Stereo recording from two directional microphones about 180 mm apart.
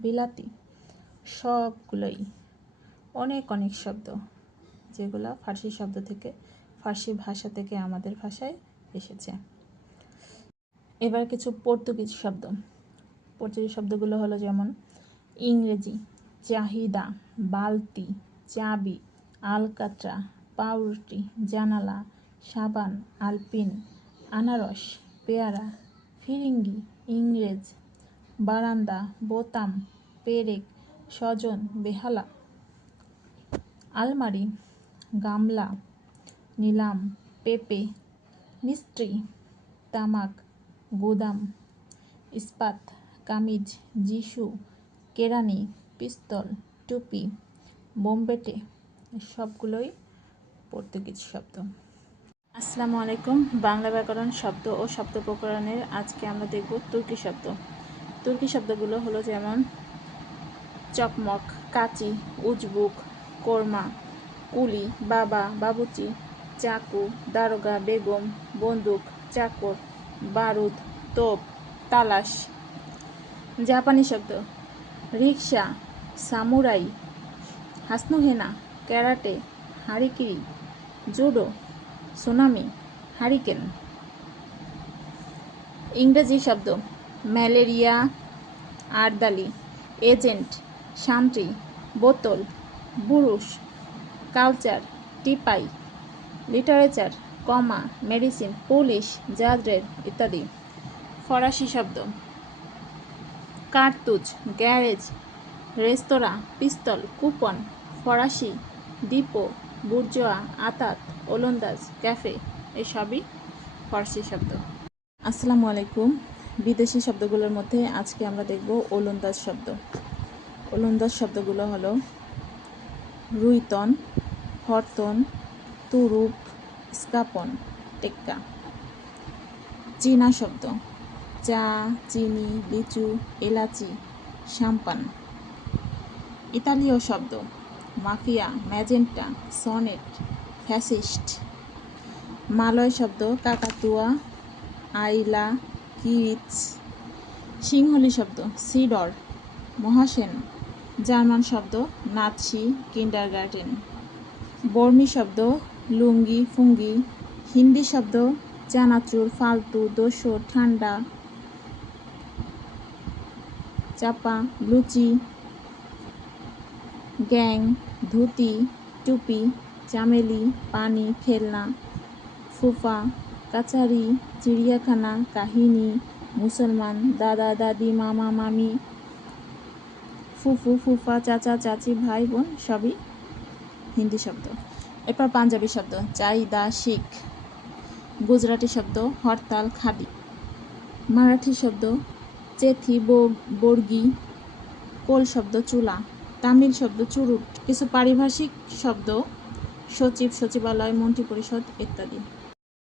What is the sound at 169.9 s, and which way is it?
Speech, 15° left (ahead or behind).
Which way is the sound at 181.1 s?
10° left (ahead or behind).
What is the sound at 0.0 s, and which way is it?
Speech, 25° right (ahead or behind).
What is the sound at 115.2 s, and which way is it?
Speech, 20° left (ahead or behind).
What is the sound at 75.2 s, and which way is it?
A woman's voice, 15° right (ahead or behind).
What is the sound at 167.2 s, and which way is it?
A woman's voice, 20° left (ahead or behind).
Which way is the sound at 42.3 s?
25° right (ahead or behind).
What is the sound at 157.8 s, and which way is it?
Speech, 15° left (ahead or behind).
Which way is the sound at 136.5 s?
20° left (ahead or behind).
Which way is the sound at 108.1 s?
15° right (ahead or behind).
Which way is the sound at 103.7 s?
15° right (ahead or behind).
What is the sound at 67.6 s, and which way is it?
A woman's voice, 15° right (ahead or behind).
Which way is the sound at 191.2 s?
25° left (ahead or behind).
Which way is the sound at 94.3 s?
20° right (ahead or behind).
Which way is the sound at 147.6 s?
20° left (ahead or behind).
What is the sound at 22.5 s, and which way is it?
A woman's voice, 20° right (ahead or behind).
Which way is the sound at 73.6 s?
15° right (ahead or behind).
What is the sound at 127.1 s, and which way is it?
Speech, 20° left (ahead or behind).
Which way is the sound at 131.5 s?
20° left (ahead or behind).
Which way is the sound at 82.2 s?
15° right (ahead or behind).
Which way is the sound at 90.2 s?
20° right (ahead or behind).